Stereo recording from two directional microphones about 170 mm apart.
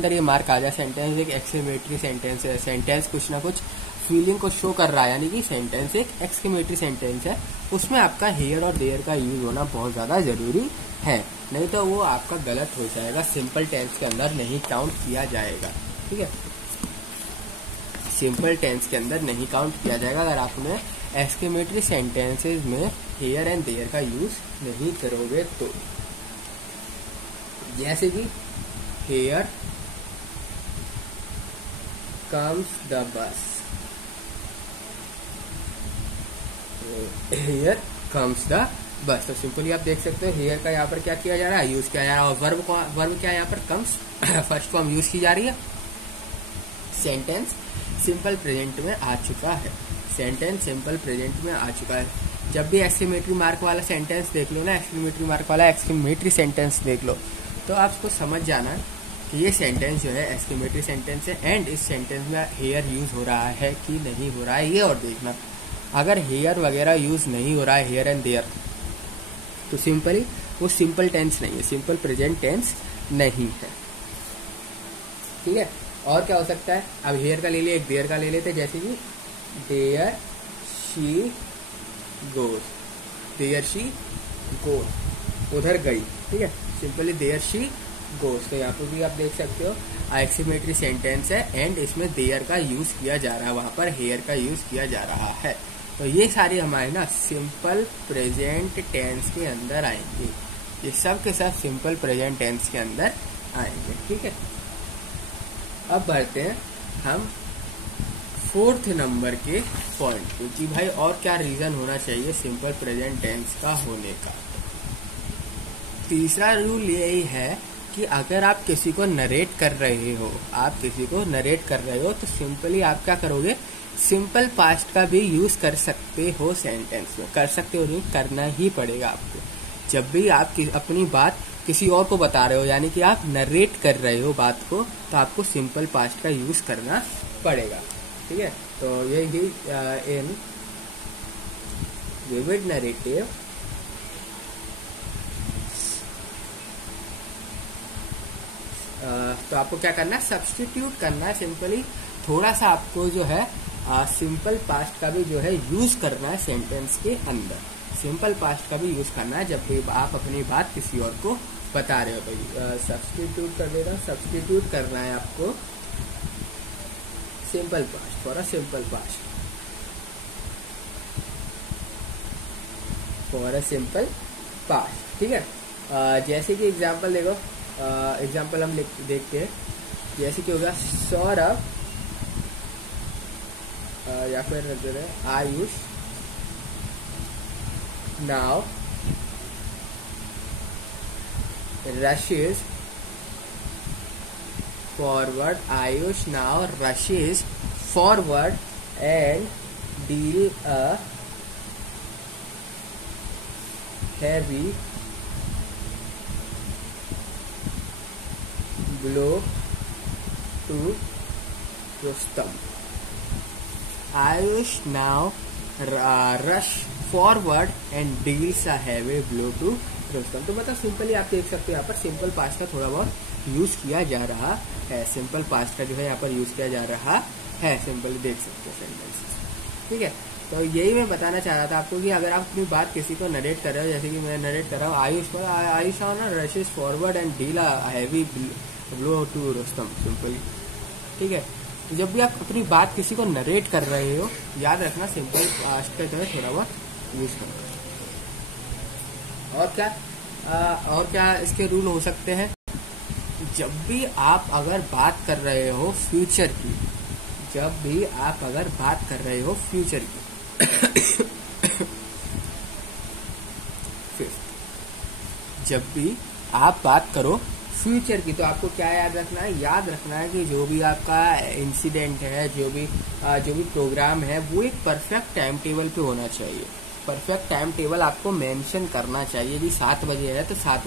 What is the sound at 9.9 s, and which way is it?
Speech, 20° right (ahead or behind).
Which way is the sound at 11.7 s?
35° right (ahead or behind).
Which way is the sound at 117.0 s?
50° right (ahead or behind).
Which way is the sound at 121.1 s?
45° right (ahead or behind).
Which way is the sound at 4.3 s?
25° right (ahead or behind).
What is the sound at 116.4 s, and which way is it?
Speech, 50° right (ahead or behind).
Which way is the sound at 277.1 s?
30° right (ahead or behind).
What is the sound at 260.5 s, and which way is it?
Cough, 60° right (ahead or behind).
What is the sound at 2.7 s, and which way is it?
Speech, 45° right (ahead or behind).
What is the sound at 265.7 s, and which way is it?
Speech, 50° right (ahead or behind).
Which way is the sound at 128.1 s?
40° right (ahead or behind).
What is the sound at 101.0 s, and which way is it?
Speech, 45° right (ahead or behind).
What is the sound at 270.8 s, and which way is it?
Speech, 55° right (ahead or behind).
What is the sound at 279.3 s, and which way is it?
Speech, 35° right (ahead or behind).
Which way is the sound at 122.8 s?
45° right (ahead or behind).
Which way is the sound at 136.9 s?
60° right (ahead or behind).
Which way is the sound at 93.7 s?
55° right (ahead or behind).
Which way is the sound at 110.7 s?
50° right (ahead or behind).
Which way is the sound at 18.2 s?
45° right (ahead or behind).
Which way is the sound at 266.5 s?
35° right (ahead or behind).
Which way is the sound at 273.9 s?
55° right (ahead or behind).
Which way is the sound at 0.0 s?
35° right (ahead or behind).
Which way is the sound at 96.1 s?
55° right (ahead or behind).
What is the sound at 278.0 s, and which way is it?
Speech, 15° right (ahead or behind).